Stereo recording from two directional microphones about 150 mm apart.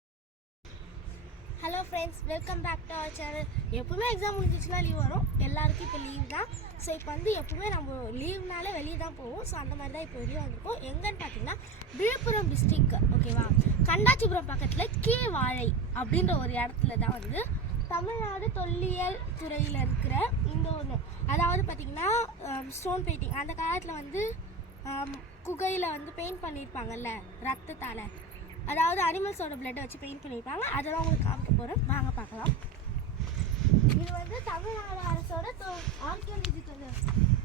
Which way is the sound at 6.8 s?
15° left (ahead or behind).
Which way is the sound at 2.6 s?
15° left (ahead or behind).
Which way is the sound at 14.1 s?
10° left (ahead or behind).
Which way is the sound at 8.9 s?
45° left (ahead or behind).